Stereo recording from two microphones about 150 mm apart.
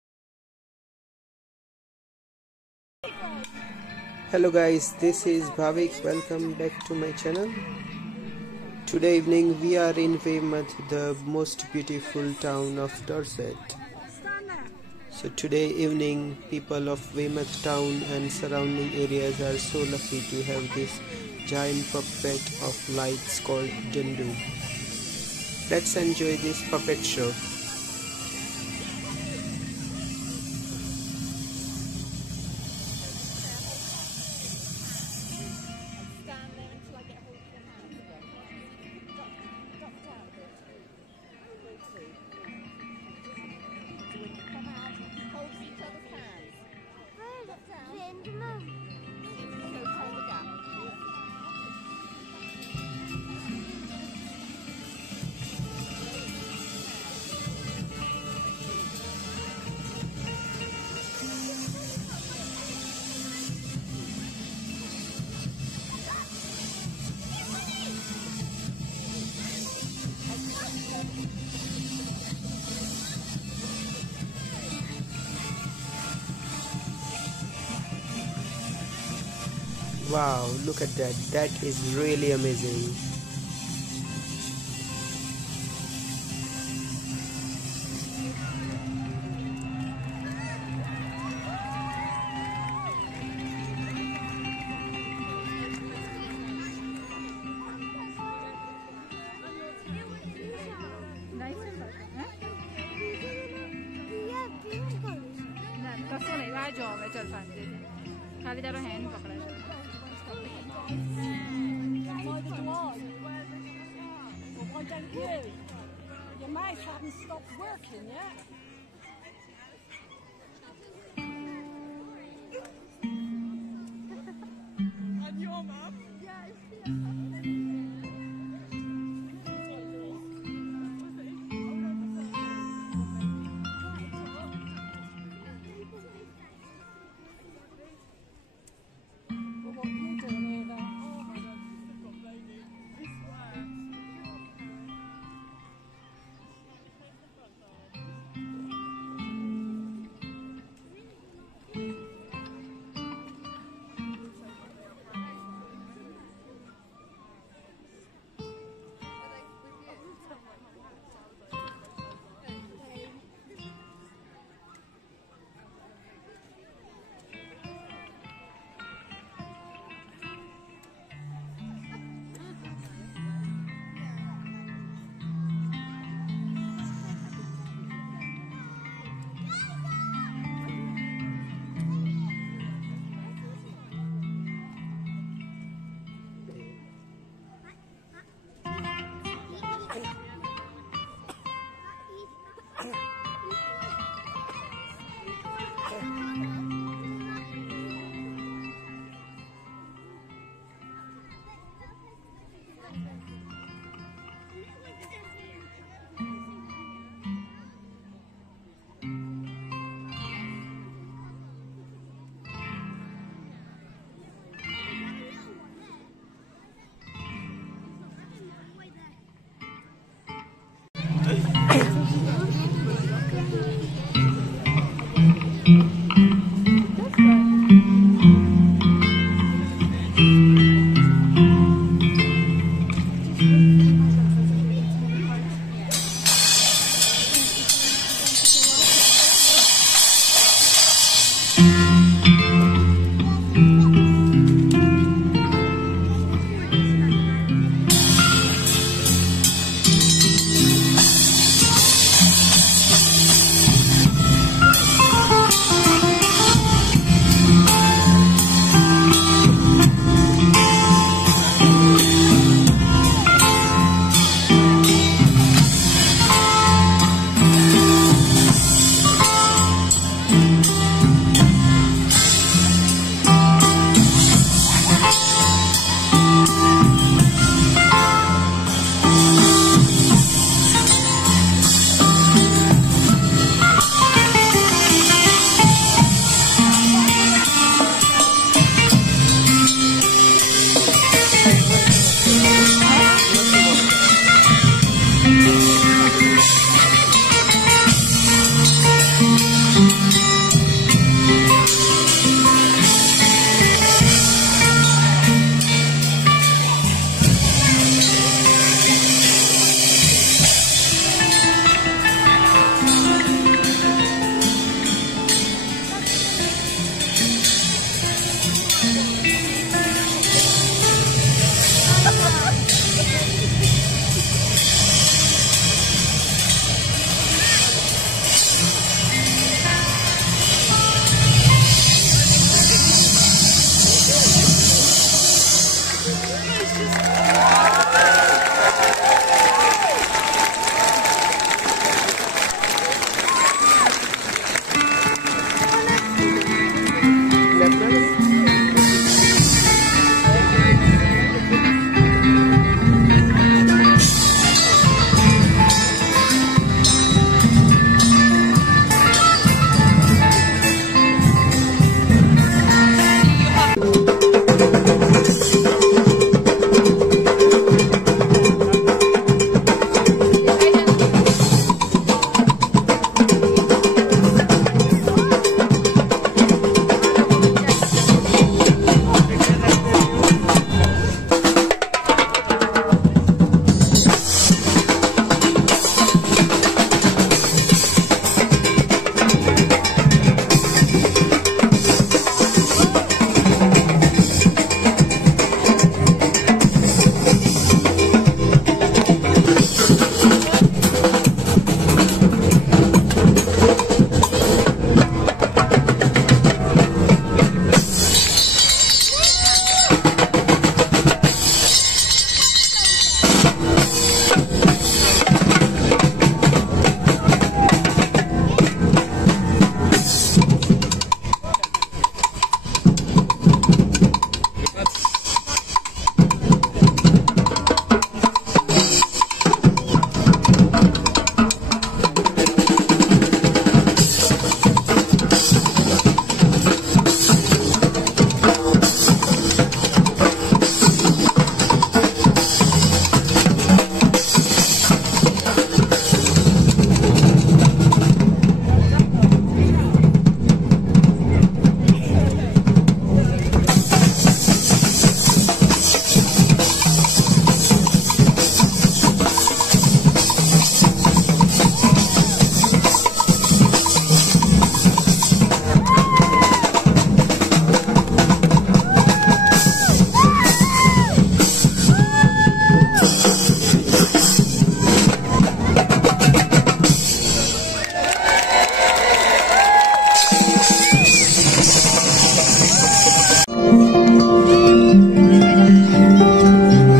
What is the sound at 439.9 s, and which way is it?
Rub, 20° left (ahead or behind).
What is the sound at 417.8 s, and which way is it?
Music, 50° left (ahead or behind).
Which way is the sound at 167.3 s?
5° right (ahead or behind).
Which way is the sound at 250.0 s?
Centre (ahead or behind).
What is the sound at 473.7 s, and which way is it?
Music, 20° left (ahead or behind).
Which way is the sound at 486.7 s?
55° left (ahead or behind).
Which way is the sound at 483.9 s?
45° left (ahead or behind).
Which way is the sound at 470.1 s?
20° left (ahead or behind).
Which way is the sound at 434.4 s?
30° left (ahead or behind).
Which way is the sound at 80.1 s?
Centre (ahead or behind).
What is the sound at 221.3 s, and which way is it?
Music, 10° left (ahead or behind).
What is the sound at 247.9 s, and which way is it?
Music, 10° left (ahead or behind).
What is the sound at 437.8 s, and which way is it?
Music, 30° left (ahead or behind).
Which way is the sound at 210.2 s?
50° right (ahead or behind).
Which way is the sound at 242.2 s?
50° right (ahead or behind).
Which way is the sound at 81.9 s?
5° right (ahead or behind).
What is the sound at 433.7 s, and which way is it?
Drum, 10° left (ahead or behind).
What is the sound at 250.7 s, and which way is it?
Music, 10° left (ahead or behind).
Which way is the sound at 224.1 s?
50° right (ahead or behind).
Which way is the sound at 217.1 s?
50° right (ahead or behind).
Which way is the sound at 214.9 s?
50° right (ahead or behind).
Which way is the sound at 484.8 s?
80° left.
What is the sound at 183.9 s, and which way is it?
Music, 50° right (ahead or behind).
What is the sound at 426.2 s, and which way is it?
Music, 40° left (ahead or behind).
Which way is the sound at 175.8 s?
35° right (ahead or behind).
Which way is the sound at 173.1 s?
10° right (ahead or behind).